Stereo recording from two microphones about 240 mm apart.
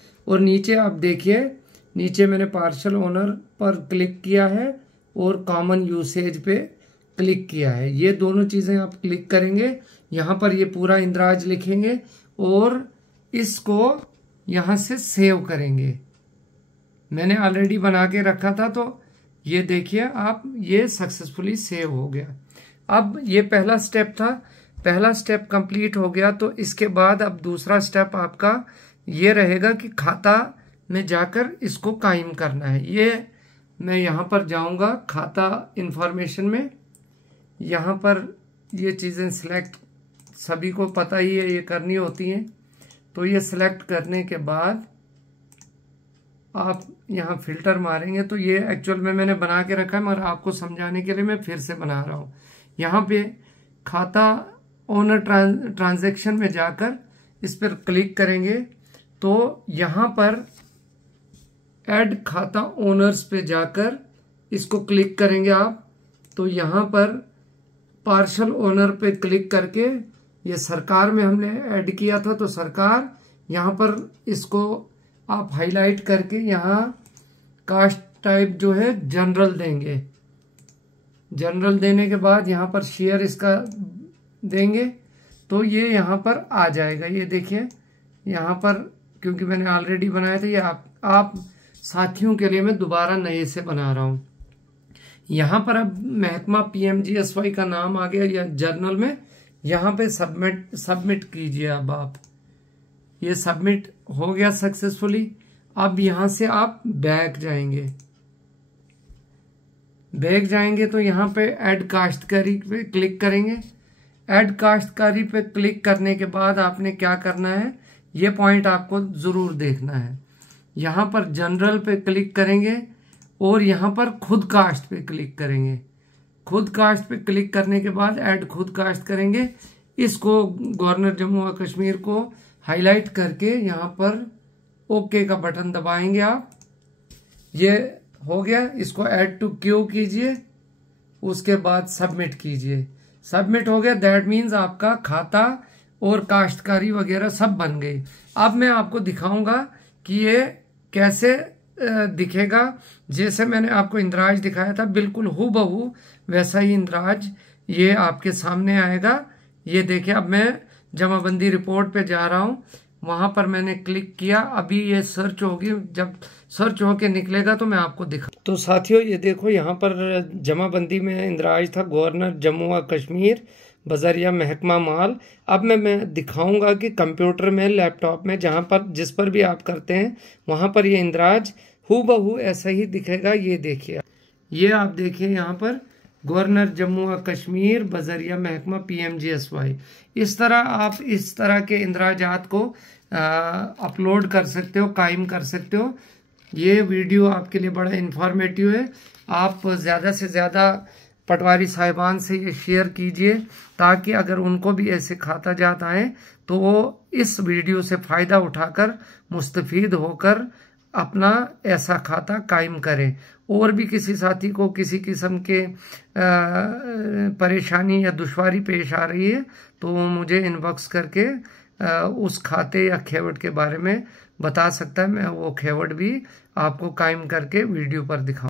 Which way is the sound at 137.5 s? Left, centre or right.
Centre.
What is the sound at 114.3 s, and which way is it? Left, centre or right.
Speech, centre.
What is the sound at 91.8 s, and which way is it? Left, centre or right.
A man's voice, centre.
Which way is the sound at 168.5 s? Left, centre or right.
Right.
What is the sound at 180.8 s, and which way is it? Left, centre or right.
Speech, right.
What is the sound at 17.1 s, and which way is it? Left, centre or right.
Speech, centre.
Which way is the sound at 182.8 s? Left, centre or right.
Centre.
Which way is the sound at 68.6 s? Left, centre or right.
Centre.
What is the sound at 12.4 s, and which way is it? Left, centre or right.
A woman's voice, centre.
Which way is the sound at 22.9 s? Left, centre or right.
Centre.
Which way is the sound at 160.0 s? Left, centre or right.
Centre.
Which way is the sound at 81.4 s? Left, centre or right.
Centre.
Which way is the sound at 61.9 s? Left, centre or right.
Centre.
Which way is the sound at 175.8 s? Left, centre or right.
Centre.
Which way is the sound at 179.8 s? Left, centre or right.
Centre.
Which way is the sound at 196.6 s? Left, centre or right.
Centre.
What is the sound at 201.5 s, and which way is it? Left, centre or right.
Speech, centre.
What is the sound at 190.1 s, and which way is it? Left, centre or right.
Speech, centre.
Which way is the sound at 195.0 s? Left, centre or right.
Right.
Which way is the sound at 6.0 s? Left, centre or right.
Centre.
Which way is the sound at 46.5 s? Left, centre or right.
Centre.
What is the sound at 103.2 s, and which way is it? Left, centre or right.
A man's voice, centre.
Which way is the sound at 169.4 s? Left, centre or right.
Centre.